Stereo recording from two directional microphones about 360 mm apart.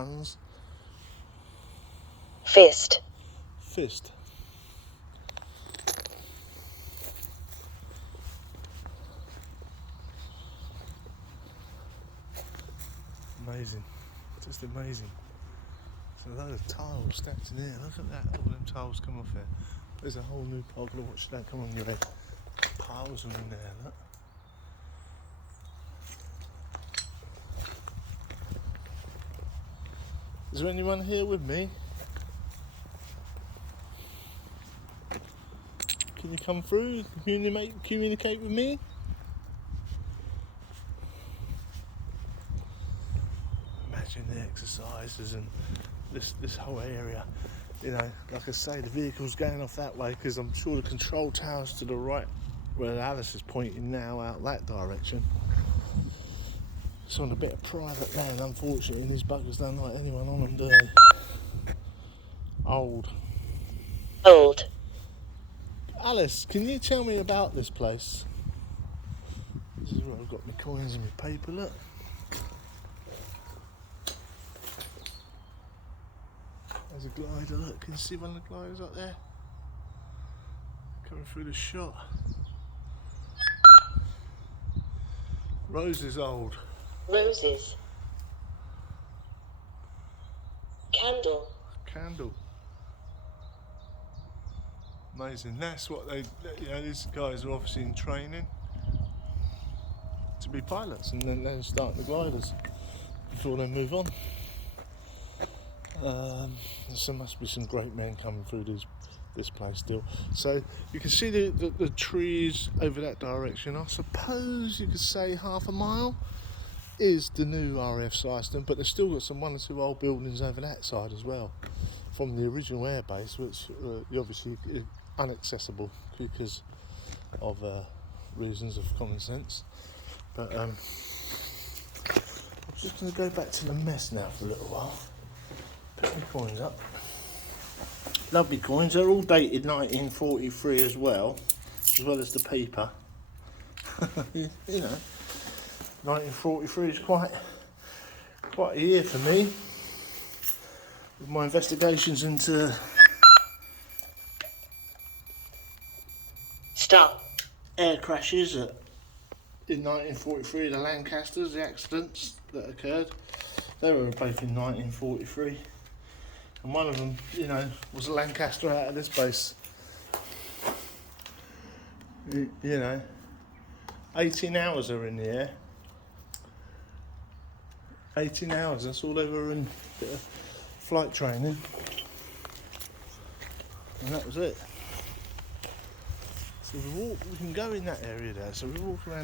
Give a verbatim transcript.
hands. Fist. Fist. Amazing. Just amazing. There's a load of tiles stacked in here. Look at that. All them tiles come off there. There's a whole new pile. Gonna watch that come on your head. Piles of them in there, look. Is there anyone here with me? Can you come through? Communicate, communicate with me? Imagine the exercises and this this whole area. You know, like I say, the vehicle's going off that way because I'm sure the control tower's to the right, where Alice is pointing now, out that direction. It's on a bit of private land, unfortunately, and these buggers don't like anyone on them, do they? Old. Old. Alice, can you tell me about this place? This is where I've got my coins and my paper, look. There's a glider, look, can you see one of the gliders up there? Coming through the shot. Roses old. Roses. Candle. Candle. Amazing. That's what they, you know, these guys are obviously in training to be pilots, and then they start the gliders before they move on. Um, there must be some great men coming through this this place still. So you can see the, the, the trees over that direction. I suppose you could say half a mile is the new R A F Syston, but they've still got some one or two old buildings over that side as well from the original airbase, which uh, obviously are inaccessible because of uh, reasons of common sense. But um, I'm just going to go back to the mess now for a little while. Pick my coins up. Lovely coins. They're all dated nineteen forty-three as well, as well as the paper. you, you know, nineteen forty-three is quite, quite a year for me. With my investigations into stop air crashes at, in nineteen forty-three, the Lancasters, the accidents that occurred, they were both in nineteen forty-three. And one of them, you know, was a Lancaster out of this base. You, you know, eighteen hours are in the air. eighteen hours, that's all they were in uh, flight training. And that was it. So we walk, we can go in that area there, so we walk around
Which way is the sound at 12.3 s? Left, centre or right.
Right.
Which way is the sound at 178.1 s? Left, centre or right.
Centre.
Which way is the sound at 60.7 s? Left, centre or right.
Centre.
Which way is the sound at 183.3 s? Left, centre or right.
Right.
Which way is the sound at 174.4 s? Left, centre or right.
Centre.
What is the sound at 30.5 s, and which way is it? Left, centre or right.
Speech, centre.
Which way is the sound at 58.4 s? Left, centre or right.
Centre.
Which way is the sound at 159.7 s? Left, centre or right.
Centre.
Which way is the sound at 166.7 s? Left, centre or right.
Right.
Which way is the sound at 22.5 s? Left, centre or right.
Right.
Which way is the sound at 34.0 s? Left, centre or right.
Centre.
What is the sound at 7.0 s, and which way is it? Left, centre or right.
Boat, right.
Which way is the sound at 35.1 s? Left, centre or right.
Right.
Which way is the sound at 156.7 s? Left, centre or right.
Right.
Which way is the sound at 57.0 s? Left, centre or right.
Centre.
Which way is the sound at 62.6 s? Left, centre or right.
Centre.